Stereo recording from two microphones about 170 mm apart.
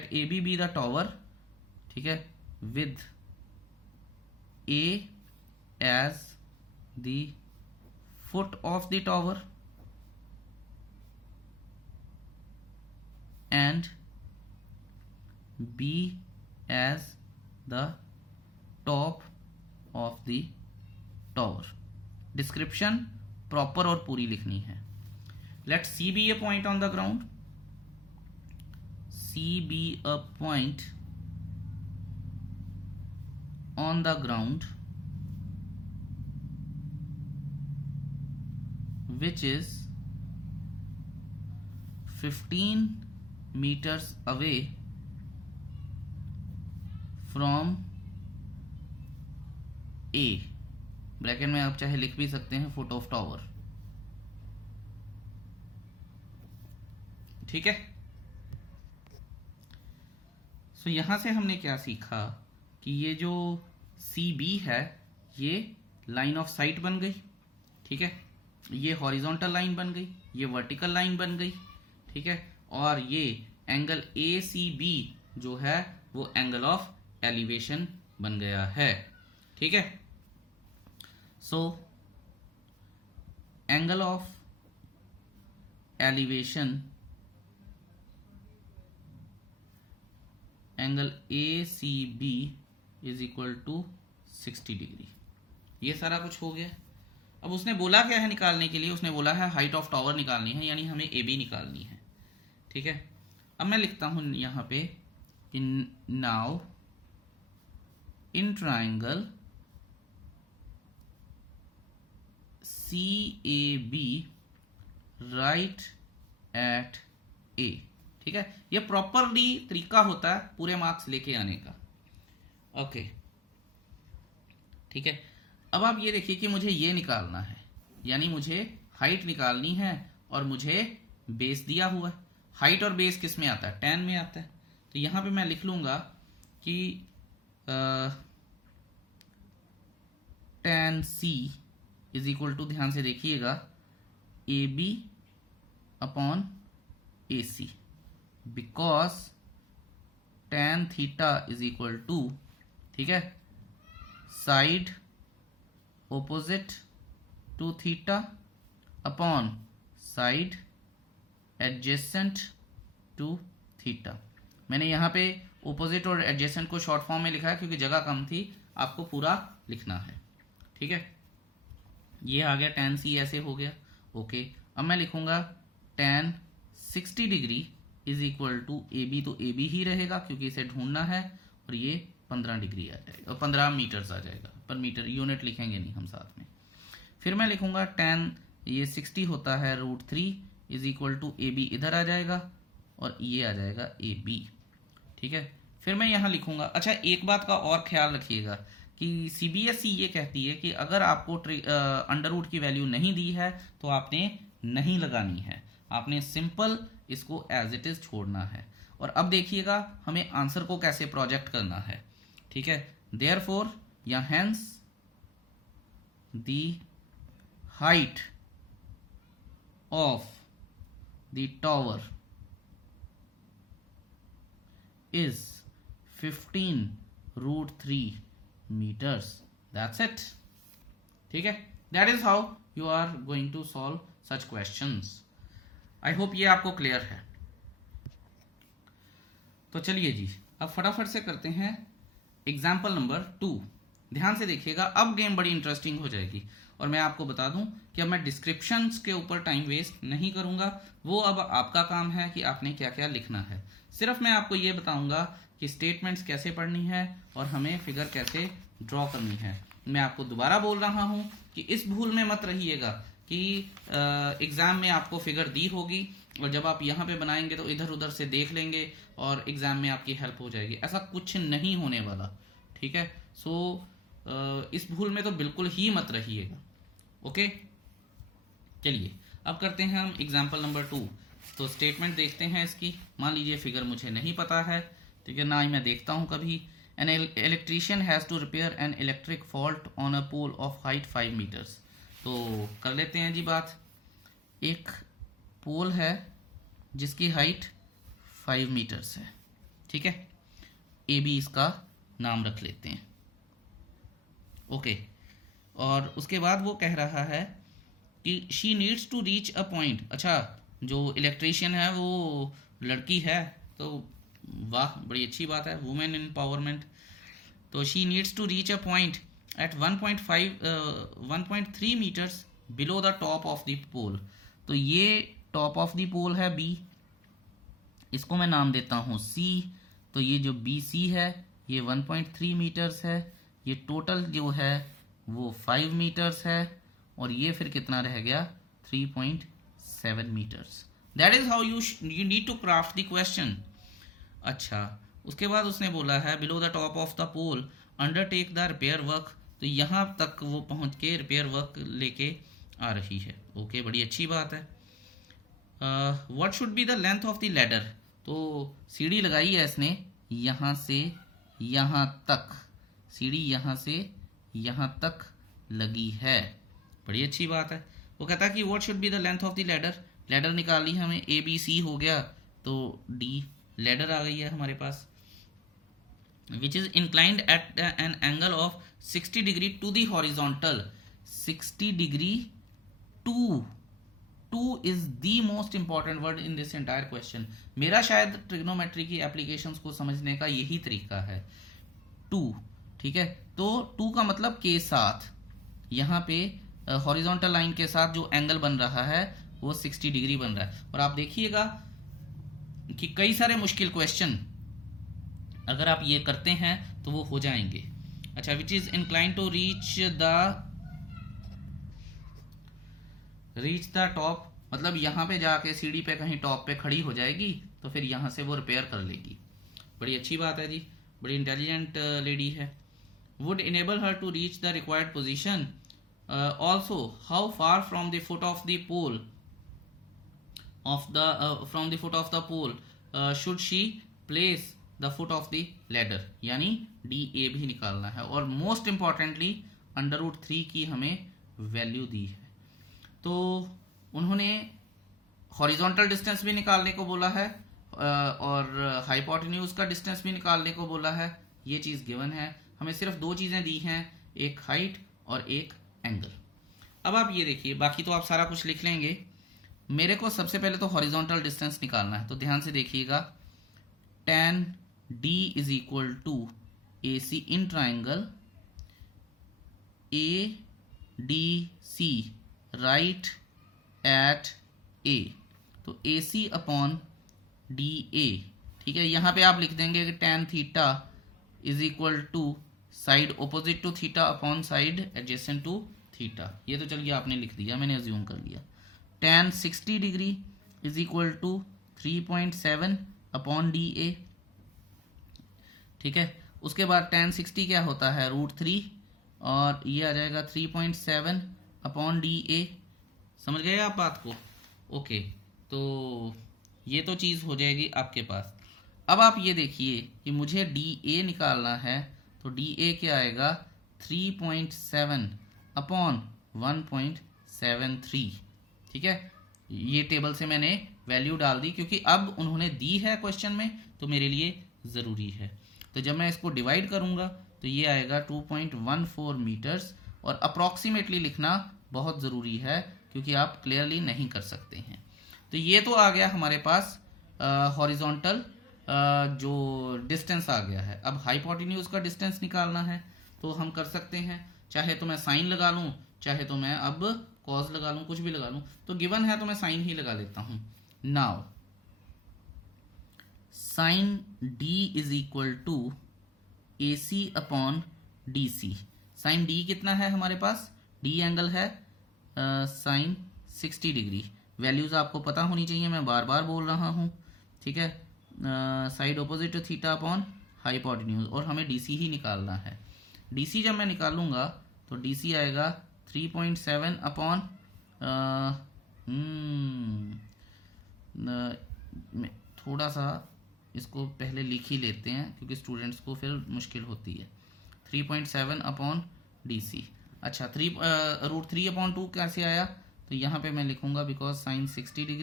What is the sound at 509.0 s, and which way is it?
A man's voice, 25° left (ahead or behind).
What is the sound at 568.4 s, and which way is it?
Speech, 15° left (ahead or behind).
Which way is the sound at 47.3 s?
15° left (ahead or behind).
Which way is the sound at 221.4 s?
15° left (ahead or behind).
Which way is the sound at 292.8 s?
20° left (ahead or behind).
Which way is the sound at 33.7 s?
15° left (ahead or behind).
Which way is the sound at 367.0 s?
35° left (ahead or behind).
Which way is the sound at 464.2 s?
25° left (ahead or behind).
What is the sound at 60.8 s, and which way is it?
Speech, 10° left (ahead or behind).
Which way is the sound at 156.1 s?
15° left (ahead or behind).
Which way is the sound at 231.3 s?
20° left (ahead or behind).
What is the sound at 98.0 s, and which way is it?
A man's voice, 35° left (ahead or behind).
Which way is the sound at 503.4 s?
35° left (ahead or behind).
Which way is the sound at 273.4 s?
25° left (ahead or behind).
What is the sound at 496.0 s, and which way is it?
Speech, 25° left (ahead or behind).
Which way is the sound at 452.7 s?
20° left (ahead or behind).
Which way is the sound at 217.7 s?
15° left (ahead or behind).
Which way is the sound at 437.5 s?
20° left (ahead or behind).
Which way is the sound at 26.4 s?
15° left (ahead or behind).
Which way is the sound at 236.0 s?
20° left (ahead or behind).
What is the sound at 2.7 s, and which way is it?
Speech, 15° left (ahead or behind).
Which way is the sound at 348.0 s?
50° left (ahead or behind).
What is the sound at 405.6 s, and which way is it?
Speech, 25° left (ahead or behind).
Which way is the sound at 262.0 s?
20° left (ahead or behind).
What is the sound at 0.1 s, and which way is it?
Speech, 15° left (ahead or behind).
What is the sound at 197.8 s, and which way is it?
Speech, 25° left (ahead or behind).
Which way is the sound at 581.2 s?
20° left (ahead or behind).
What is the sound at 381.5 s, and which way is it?
A woman's voice, 20° left (ahead or behind).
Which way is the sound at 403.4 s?
30° left (ahead or behind).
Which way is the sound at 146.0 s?
15° left (ahead or behind).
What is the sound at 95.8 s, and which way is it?
A man's voice, 25° left (ahead or behind).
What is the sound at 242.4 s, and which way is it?
Speech, 15° left (ahead or behind).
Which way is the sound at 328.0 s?
15° left (ahead or behind).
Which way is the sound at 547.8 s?
20° left (ahead or behind).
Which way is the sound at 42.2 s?
15° left (ahead or behind).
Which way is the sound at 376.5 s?
60° left (ahead or behind).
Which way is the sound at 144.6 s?
15° left (ahead or behind).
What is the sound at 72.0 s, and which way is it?
A man's voice, 15° left (ahead or behind).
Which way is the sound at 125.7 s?
20° left (ahead or behind).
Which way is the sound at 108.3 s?
20° left (ahead or behind).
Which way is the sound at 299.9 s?
30° left (ahead or behind).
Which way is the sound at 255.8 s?
10° left (ahead or behind).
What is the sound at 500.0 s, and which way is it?
A man's voice, 20° left (ahead or behind).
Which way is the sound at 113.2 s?
20° left (ahead or behind).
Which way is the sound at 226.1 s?
10° left (ahead or behind).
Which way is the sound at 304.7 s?
45° left (ahead or behind).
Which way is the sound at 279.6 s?
35° left (ahead or behind).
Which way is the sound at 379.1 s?
45° left (ahead or behind).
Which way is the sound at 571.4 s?
20° left (ahead or behind).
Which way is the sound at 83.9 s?
15° left (ahead or behind).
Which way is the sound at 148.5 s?
15° left (ahead or behind).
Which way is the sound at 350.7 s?
50° left (ahead or behind).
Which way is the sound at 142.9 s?
15° left (ahead or behind).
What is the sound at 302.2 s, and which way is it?
Speech, 40° left (ahead or behind).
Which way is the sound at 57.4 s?
15° left (ahead or behind).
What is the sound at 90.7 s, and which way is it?
A man's voice, 20° left (ahead or behind).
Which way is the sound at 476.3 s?
25° left (ahead or behind).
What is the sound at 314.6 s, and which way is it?
Speech, 40° left (ahead or behind).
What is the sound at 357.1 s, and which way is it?
Speech, 50° left (ahead or behind).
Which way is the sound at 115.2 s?
15° left (ahead or behind).